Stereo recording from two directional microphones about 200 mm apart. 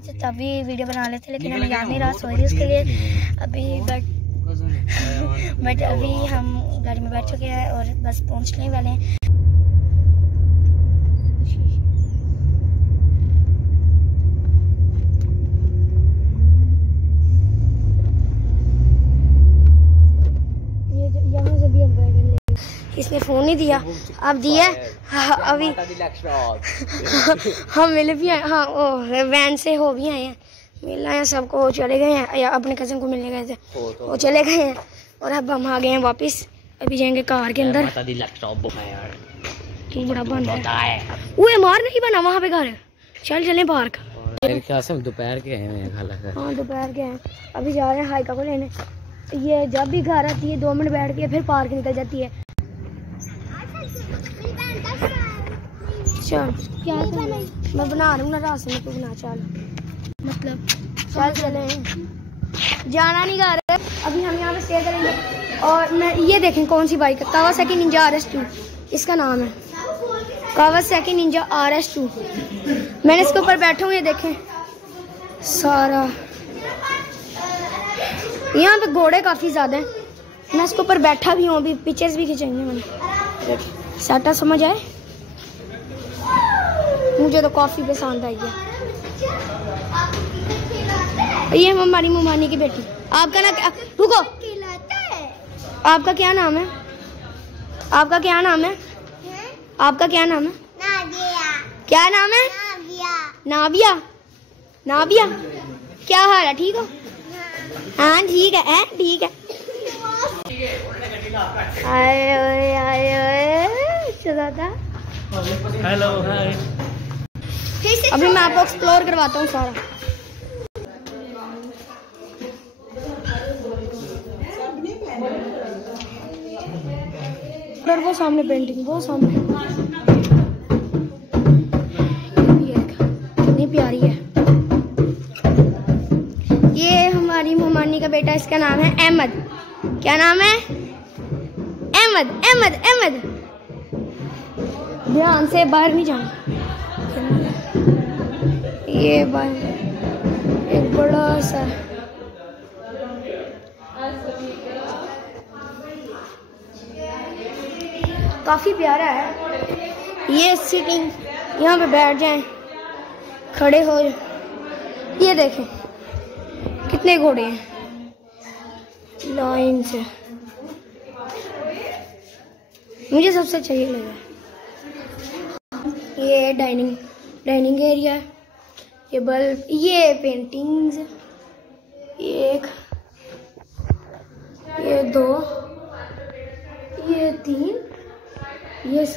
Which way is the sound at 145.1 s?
25° right (ahead or behind).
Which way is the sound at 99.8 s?
10° left (ahead or behind).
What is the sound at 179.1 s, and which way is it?
A child's voice, centre (ahead or behind).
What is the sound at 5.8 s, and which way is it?
Speech, 50° left (ahead or behind).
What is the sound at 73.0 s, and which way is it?
A woman's voice, centre (ahead or behind).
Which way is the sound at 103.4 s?
10° left (ahead or behind).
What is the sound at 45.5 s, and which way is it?
Speech, 40° left (ahead or behind).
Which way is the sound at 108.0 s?
15° left (ahead or behind).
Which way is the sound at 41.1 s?
10° right (ahead or behind).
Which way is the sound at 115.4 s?
Centre (ahead or behind).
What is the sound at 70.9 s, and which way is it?
A woman's voice, 5° left (ahead or behind).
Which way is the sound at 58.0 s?
20° left (ahead or behind).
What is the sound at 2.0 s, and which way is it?
Speech, 10° right (ahead or behind).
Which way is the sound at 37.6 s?
40° left (ahead or behind).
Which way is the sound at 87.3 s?
20° left (ahead or behind).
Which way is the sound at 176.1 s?
15° left (ahead or behind).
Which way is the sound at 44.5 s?
35° left (ahead or behind).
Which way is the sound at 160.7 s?
20° left (ahead or behind).